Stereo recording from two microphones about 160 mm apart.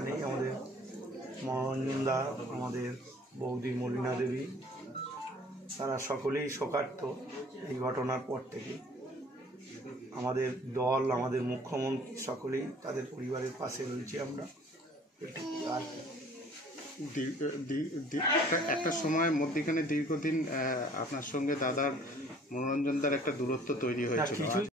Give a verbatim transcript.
আমাদের মনোরঞ্জনদা, আমাদের বৌদি মলিনা দেবী, তারা সকলেই শোকার্ত এই ঘটনার পর থেকে। আমাদের দল, আমাদের মুখ্যমন্ত্রী সকলেই তাদের পরিবারের পাশে রয়েছি আমরা। আর একটা সময়ের মধ্যেখানে দীর্ঘদিন আপনার সঙ্গে দাদার মনোরঞ্জনদার একটা দূরত্ব তৈরি হয়েছিল।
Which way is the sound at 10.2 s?
15° right (ahead or behind).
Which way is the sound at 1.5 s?
15° right (ahead or behind).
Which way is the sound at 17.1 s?
55° left (ahead or behind).